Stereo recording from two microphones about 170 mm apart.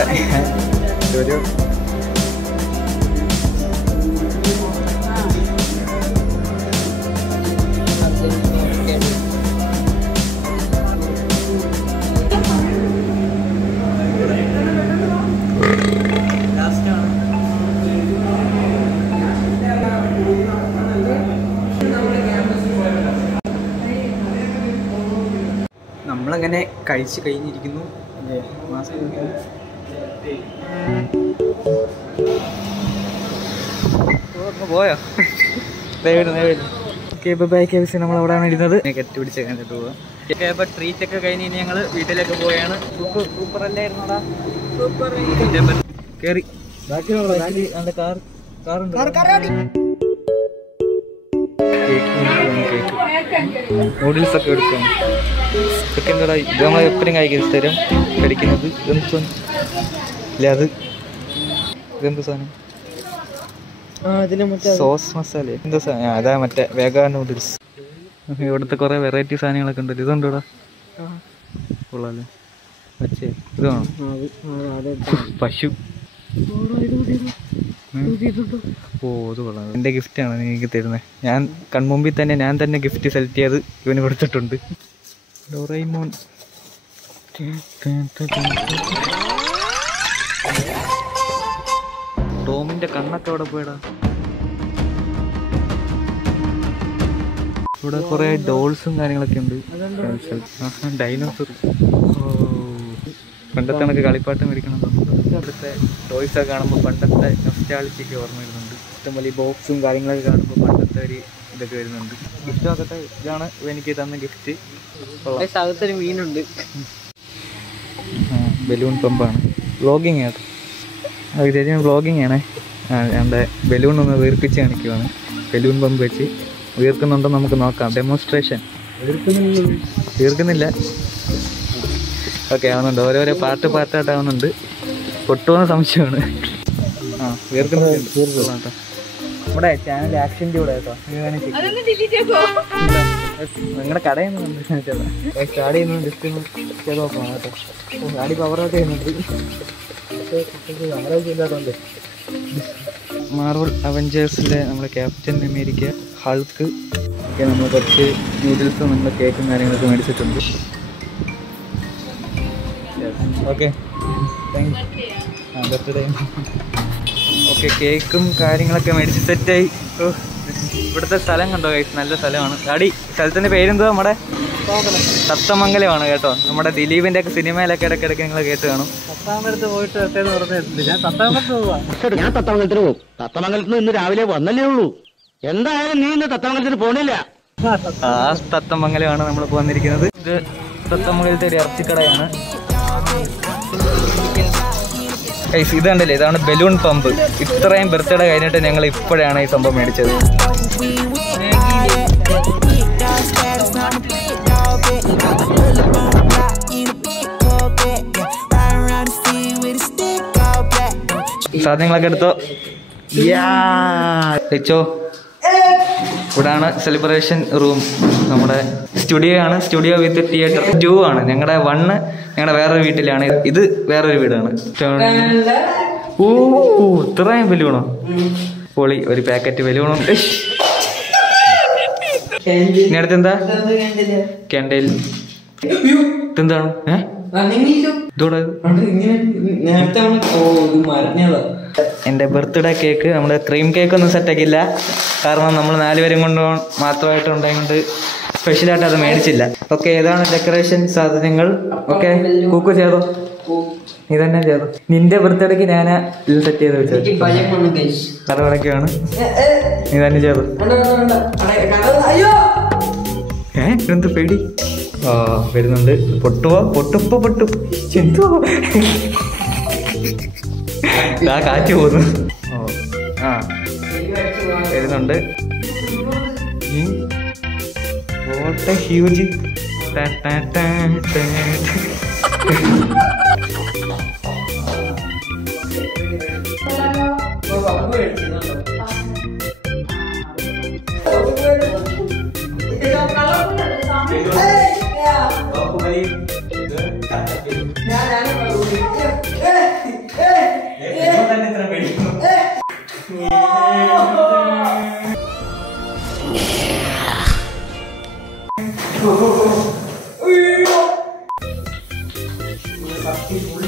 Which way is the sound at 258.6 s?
Centre (ahead or behind).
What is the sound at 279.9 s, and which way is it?
Music, centre (ahead or behind).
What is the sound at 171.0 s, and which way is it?
Speech, centre (ahead or behind).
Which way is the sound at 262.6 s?
Centre (ahead or behind).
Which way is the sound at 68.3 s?
Centre (ahead or behind).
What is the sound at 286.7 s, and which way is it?
Music, centre (ahead or behind).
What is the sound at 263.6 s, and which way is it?
Speech, centre (ahead or behind).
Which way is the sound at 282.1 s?
Centre (ahead or behind).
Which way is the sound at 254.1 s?
15° right (ahead or behind).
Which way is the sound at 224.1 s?
5° right (ahead or behind).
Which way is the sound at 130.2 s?
5° right (ahead or behind).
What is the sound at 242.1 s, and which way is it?
Speech, 10° left (ahead or behind).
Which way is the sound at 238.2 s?
5° right (ahead or behind).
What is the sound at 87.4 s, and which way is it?
Speech, centre (ahead or behind).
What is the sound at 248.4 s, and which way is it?
Speech, 5° left (ahead or behind).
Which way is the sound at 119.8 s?
15° right (ahead or behind).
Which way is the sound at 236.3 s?
Centre (ahead or behind).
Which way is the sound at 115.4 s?
Centre (ahead or behind).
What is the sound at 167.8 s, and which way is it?
Speech, 5° left (ahead or behind).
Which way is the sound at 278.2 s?
Centre (ahead or behind).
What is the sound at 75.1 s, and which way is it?
Speech, centre (ahead or behind).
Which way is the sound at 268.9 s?
Centre (ahead or behind).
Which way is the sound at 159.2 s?
20° right (ahead or behind).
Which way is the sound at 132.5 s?
Centre (ahead or behind).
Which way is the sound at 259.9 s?
Centre (ahead or behind).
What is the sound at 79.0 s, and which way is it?
Speech, 10° left (ahead or behind).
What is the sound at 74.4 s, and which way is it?
Speech, 40° left (ahead or behind).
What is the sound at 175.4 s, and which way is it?
Speech, centre (ahead or behind).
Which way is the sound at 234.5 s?
Centre (ahead or behind).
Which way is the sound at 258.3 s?
15° right (ahead or behind).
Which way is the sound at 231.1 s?
Centre (ahead or behind).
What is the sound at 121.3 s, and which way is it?
Speech, 10° right (ahead or behind).